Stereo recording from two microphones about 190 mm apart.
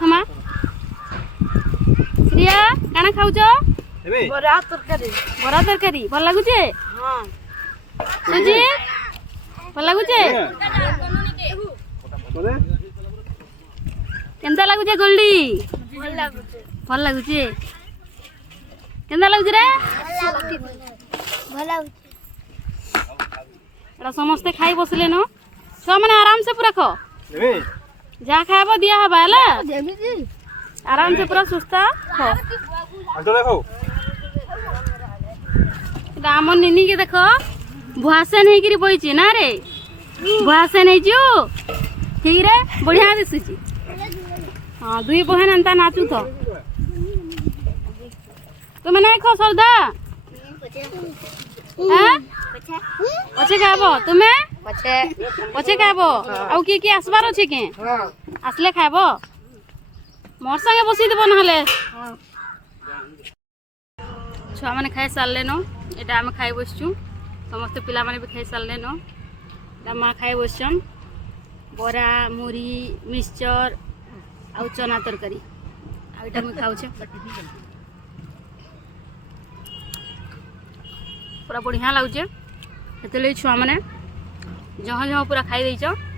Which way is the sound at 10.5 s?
65° left (ahead or behind).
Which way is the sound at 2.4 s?
5° right (ahead or behind).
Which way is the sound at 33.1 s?
15° left (ahead or behind).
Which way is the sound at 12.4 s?
55° right (ahead or behind).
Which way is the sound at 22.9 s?
25° left (ahead or behind).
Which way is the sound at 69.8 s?
30° right (ahead or behind).